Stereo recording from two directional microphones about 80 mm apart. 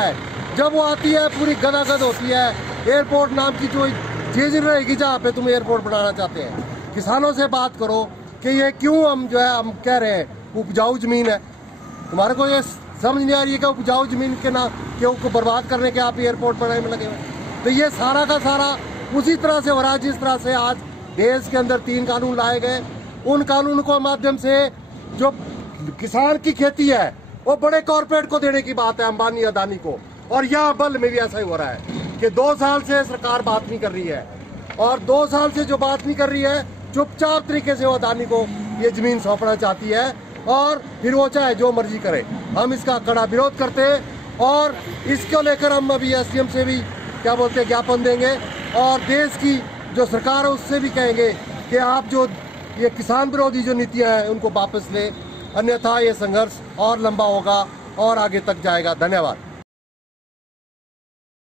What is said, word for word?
जब वो आती है पूरी गदागद होती है। एयरपोर्ट नाम की जो चीज रहेगी जहाँ पे तुम एयरपोर्ट बनाना चाहते हैं, किसानों से बात करो कि ये क्यों हम जो है हम कह रहे हैं उपजाऊ जमीन है। तुम्हारे को ये समझ नहीं आ रही है कि उपजाऊ जमीन के ना के उसको बर्बाद करने के आप एयरपोर्ट बनाने में लगे हुए। तो ये सारा का सारा उसी तरह से हो रहा है जिस तरह से आज देश के अंदर तीन कानून लाए गए। उन कानून के माध्यम से जो किसान की खेती है वो बड़े कॉर्पोरेट को देने की बात है, अंबानी अदानी को। और यहाँ बल में भी ऐसा ही हो रहा है कि दो साल से सरकार बात नहीं कर रही है, और दो साल से जो बात नहीं कर रही है चुपचाप तरीके से वो अदानी को ये जमीन सौंपना चाहती है, और फिर वो चाहे जो मर्जी करे। हम इसका कड़ा विरोध करते हैं और इसको लेकर हम अभी एस डी एम से भी क्या बोलते हैं ज्ञापन देंगे, और देश की जो सरकार है उससे भी कहेंगे कि आप जो ये किसान विरोधी जो नीतियाँ हैं उनको वापस ले, अन्यथा ये संघर्ष और लंबा होगा और आगे तक जाएगा। धन्यवाद।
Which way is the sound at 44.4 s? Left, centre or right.
Left.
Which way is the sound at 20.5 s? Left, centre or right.
Left.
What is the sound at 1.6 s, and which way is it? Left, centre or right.
Speech, left.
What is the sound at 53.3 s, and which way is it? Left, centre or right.
A man's voice, left.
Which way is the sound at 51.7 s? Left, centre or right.
Left.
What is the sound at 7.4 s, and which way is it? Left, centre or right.
A man's voice, left.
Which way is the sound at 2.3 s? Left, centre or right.
Left.